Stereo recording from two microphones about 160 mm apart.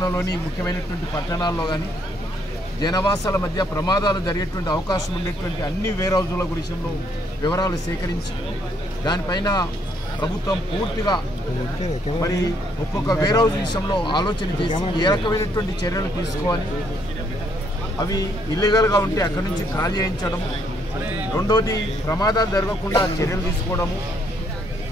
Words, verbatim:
లోని ముఖ్యమైనటువంటి పట్టణాల్లో కానీ జనవాసాల మధ్య ప్రమాదాలు జరిగేటువంటి అవకాశం ఉండేటువంటి అన్ని వేర్ హౌజుల విషయంలో వివరాలు సేకరించి దానిపైన ప్రభుత్వం పూర్తిగా మరి ఒక్కొక్క వేర్ హౌజ్ విషయంలో ఆలోచన చేసి ఏ రకమైనటువంటి చర్యలు తీసుకోవాలి, అవి ఇల్లీగల్గా ఉంటే అక్కడి నుంచి ఖాళీ చేయించడం, రెండోది ప్రమాదాలు జరగకుండా చర్యలు తీసుకోవడము,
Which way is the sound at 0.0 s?
20° left (ahead or behind).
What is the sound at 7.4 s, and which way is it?
Speech, 25° left (ahead or behind).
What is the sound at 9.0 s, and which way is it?
Speech, 25° left (ahead or behind).